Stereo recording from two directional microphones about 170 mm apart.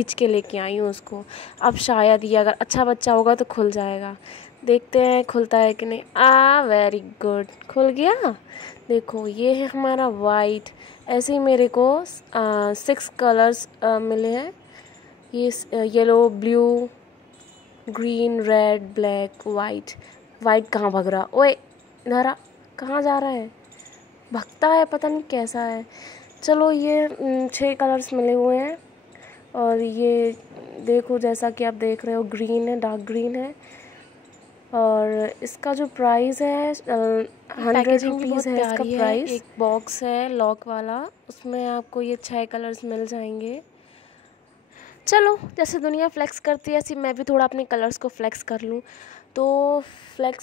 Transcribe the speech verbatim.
खींच के लेके आई हूँ उसको। अब शायद ये अगर अच्छा बच्चा होगा तो खुल जाएगा, देखते हैं खुलता है कि नहीं। आ वेरी गुड, खुल गया। देखो ये है हमारा वाइट। ऐसे ही मेरे को आ, सिक्स कलर्स आ, मिले हैं, ये yellow, blue, green, red, black, white. White कहाँ भाग रहा, ओए इधर आ, कहाँ जा रहा है, भगता है पता नहीं कैसा है। चलो ये छः कलर्स मिले हुए हैं और ये देखो जैसा कि आप देख रहे हो ग्रीन है, डार्क ग्रीन है और इसका जो प्राइस है हंड्रेड रुपीज़ है इसका प्राइस। एक बॉक्स है लॉक वाला, उसमें आपको ये छः कलर्स मिल जाएंगे। चलो जैसे दुनिया फ्लेक्स करती है ऐसे मैं भी थोड़ा अपने कलर्स को फ्लेक्स कर लूँ। तो फ्लेक्स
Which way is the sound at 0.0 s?
30° left (ahead or behind).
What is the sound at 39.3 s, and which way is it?
A woman's voice, 40° left (ahead or behind).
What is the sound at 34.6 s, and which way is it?
Speech, 15° left (ahead or behind).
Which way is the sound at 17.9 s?
30° left (ahead or behind).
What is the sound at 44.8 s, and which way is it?
A woman's voice, 55° left (ahead or behind).